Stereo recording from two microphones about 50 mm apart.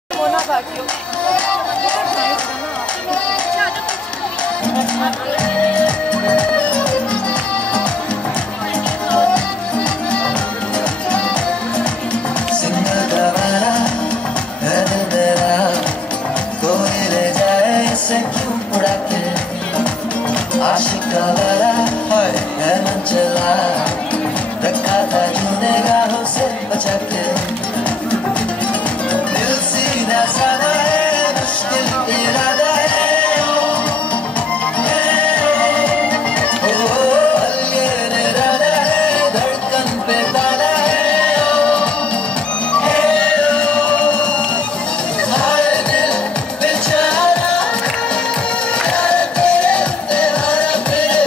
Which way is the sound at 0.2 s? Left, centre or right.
Centre.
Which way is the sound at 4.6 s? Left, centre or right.
Left.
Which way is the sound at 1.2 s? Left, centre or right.
Left.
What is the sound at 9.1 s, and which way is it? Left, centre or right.
Music, left.